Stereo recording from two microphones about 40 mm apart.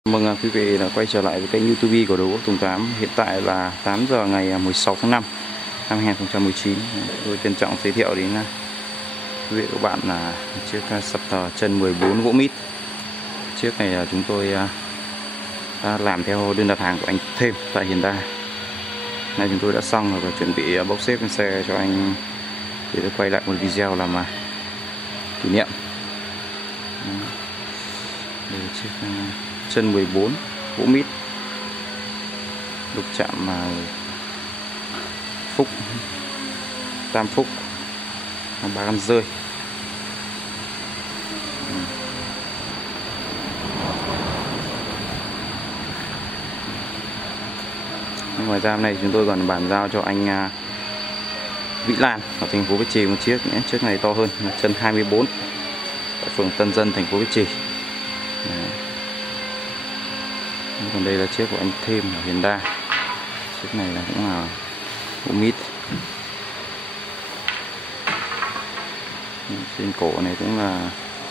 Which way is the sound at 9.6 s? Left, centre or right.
Left.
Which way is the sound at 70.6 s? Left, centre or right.
Left.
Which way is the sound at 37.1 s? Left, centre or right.
Centre.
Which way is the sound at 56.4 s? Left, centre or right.
Centre.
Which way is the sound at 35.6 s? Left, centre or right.
Left.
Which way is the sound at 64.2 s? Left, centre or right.
Centre.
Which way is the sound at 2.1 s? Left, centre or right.
Left.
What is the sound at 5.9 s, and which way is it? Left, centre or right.
Speech, centre.